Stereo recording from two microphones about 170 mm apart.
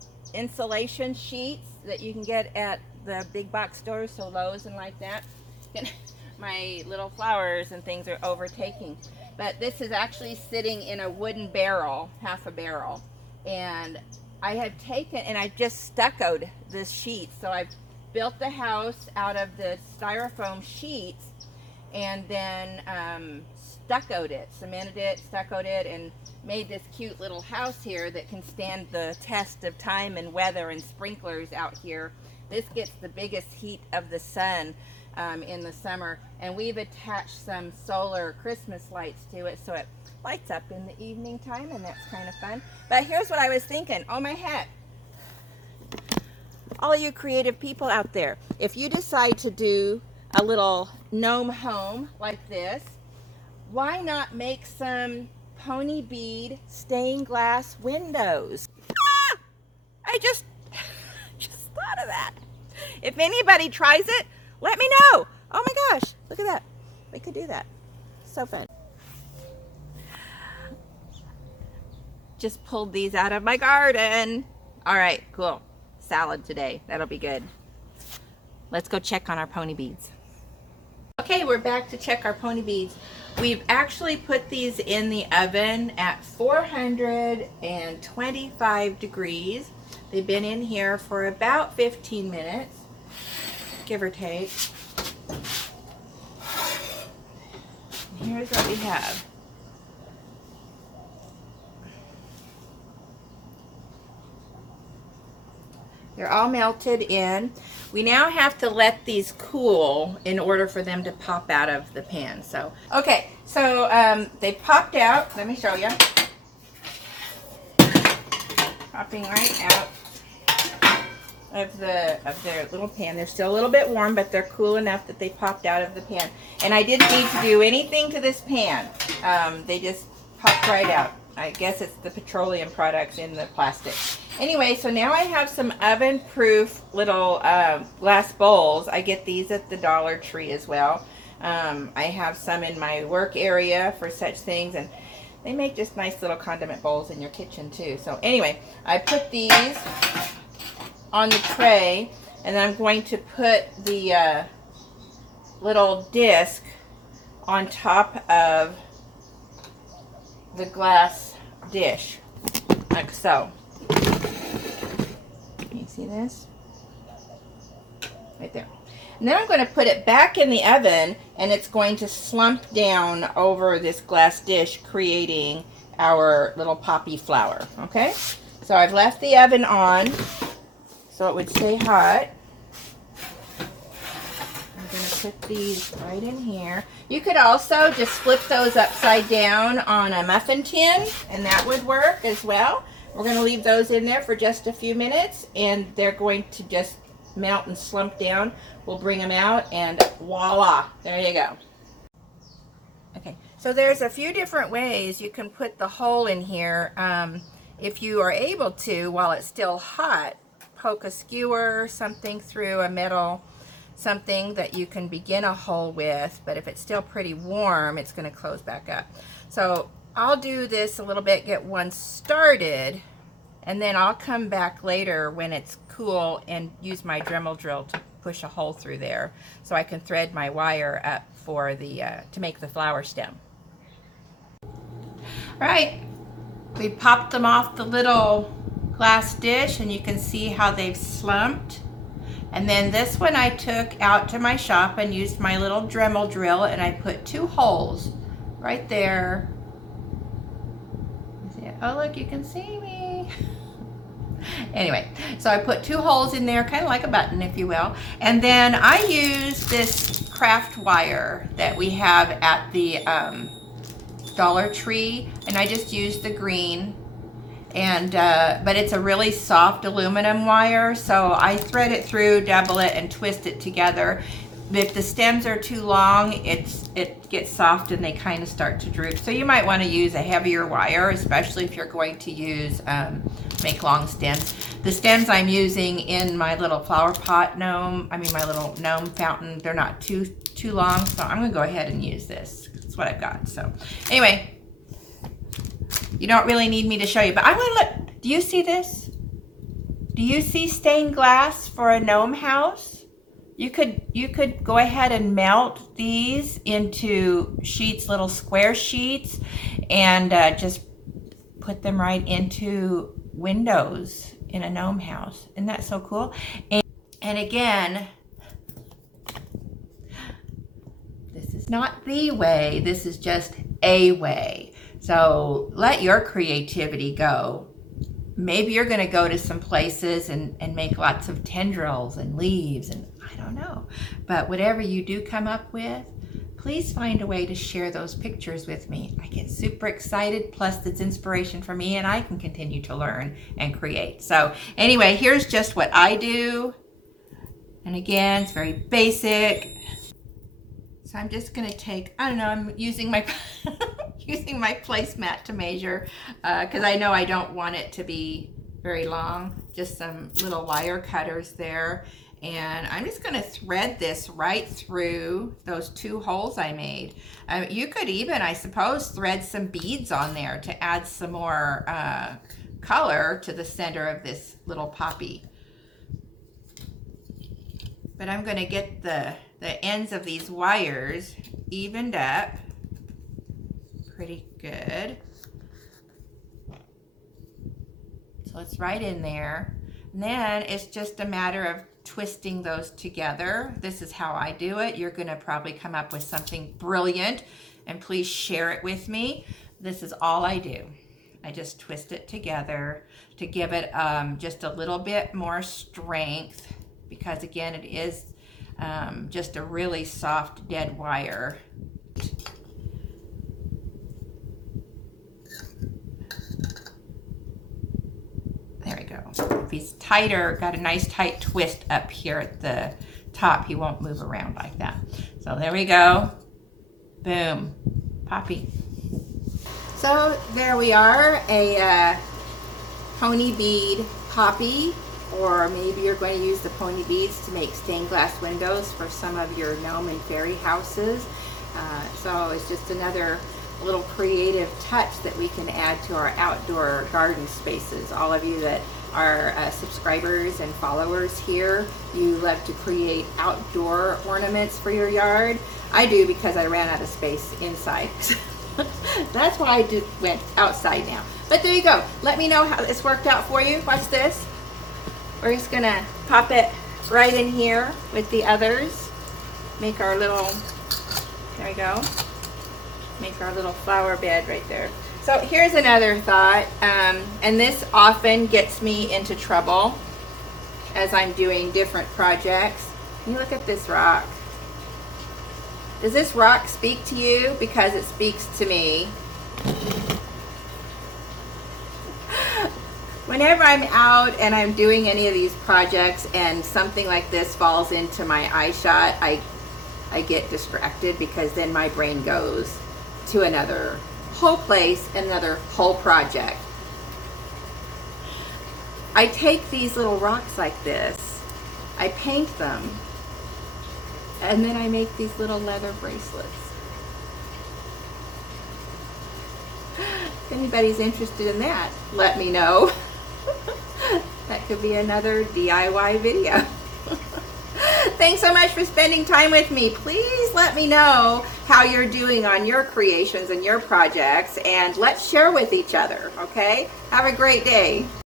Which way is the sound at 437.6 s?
20° left (ahead or behind).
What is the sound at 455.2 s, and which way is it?
A woman's voice, 20° left (ahead or behind).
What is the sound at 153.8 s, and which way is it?
Speech, 30° right (ahead or behind).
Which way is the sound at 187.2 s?
20° right (ahead or behind).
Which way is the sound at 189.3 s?
15° right (ahead or behind).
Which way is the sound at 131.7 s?
10° right (ahead or behind).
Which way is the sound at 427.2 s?
Centre (ahead or behind).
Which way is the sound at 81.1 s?
Centre (ahead or behind).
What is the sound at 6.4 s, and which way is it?
A woman's voice, 5° right (ahead or behind).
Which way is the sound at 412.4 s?
5° left (ahead or behind).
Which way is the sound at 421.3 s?
Centre (ahead or behind).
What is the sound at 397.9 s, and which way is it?
Speech, centre (ahead or behind).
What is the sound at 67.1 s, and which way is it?
Speech, 15° right (ahead or behind).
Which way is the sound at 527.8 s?
15° left (ahead or behind).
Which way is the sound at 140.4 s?
10° right (ahead or behind).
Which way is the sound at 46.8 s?
15° right (ahead or behind).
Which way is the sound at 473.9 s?
10° left (ahead or behind).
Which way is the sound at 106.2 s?
15° right (ahead or behind).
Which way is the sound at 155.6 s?
10° right (ahead or behind).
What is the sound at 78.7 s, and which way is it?
Speech, centre (ahead or behind).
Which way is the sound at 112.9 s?
15° right (ahead or behind).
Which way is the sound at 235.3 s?
5° left (ahead or behind).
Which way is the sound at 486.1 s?
15° left (ahead or behind).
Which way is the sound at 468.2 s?
5° left (ahead or behind).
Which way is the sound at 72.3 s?
5° right (ahead or behind).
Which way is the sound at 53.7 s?
15° right (ahead or behind).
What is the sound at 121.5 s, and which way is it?
A woman's voice, 10° right (ahead or behind).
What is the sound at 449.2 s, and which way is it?
A woman's voice, 25° left (ahead or behind).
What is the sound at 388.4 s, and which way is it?
A woman's voice, centre (ahead or behind).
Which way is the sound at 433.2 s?
20° left (ahead or behind).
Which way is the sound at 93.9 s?
Centre (ahead or behind).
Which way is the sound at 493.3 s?
15° left (ahead or behind).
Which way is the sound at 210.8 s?
15° right (ahead or behind).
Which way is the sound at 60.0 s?
10° right (ahead or behind).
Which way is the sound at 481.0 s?
10° left (ahead or behind).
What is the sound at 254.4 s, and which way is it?
A woman's voice, 5° right (ahead or behind).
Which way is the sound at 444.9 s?
25° left (ahead or behind).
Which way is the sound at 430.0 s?
20° left (ahead or behind).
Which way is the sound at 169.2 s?
15° right (ahead or behind).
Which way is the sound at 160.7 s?
10° right (ahead or behind).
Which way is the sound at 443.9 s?
20° left (ahead or behind).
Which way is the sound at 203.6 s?
20° right (ahead or behind).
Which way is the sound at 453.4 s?
20° left (ahead or behind).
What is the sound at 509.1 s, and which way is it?
A woman's voice, 15° left (ahead or behind).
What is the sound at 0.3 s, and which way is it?
A woman's voice, 10° right (ahead or behind).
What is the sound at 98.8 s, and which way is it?
Speech, centre (ahead or behind).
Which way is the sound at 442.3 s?
20° left (ahead or behind).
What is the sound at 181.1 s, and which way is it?
Speech, 25° right (ahead or behind).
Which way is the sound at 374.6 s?
Centre (ahead or behind).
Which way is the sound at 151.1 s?
10° right (ahead or behind).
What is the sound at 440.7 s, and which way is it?
A woman's voice, 25° left (ahead or behind).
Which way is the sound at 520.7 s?
15° left (ahead or behind).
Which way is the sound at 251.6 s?
5° right (ahead or behind).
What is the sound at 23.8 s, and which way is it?
Speech, 10° right (ahead or behind).